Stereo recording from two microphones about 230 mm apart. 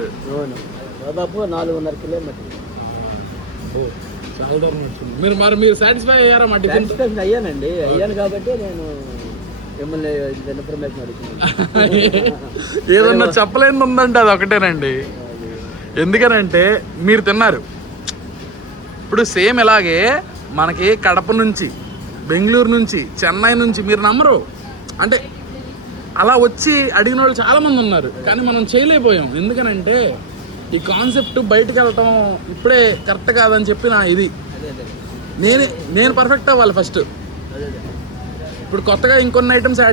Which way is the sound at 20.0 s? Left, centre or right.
Centre.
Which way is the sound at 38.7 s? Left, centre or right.
Right.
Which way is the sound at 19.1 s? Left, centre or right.
Centre.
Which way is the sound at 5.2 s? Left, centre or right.
Right.